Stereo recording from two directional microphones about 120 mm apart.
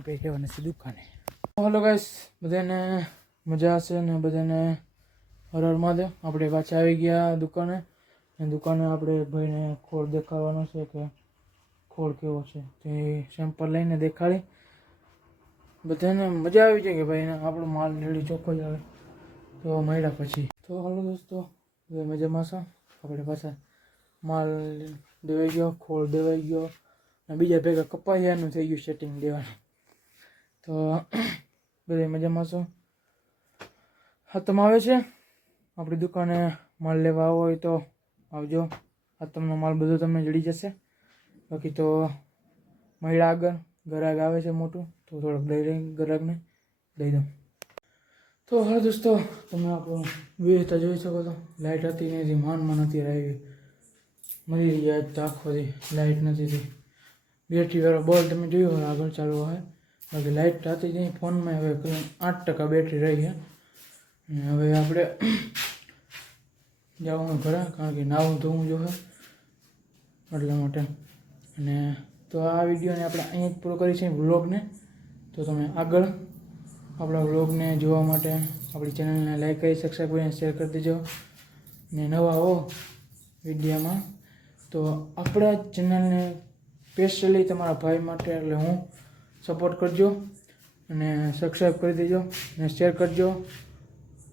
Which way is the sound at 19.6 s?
25° right (ahead or behind).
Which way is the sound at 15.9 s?
25° right (ahead or behind).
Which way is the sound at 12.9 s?
25° right (ahead or behind).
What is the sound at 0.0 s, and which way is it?
Speech, 25° right (ahead or behind).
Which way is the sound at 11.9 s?
40° right (ahead or behind).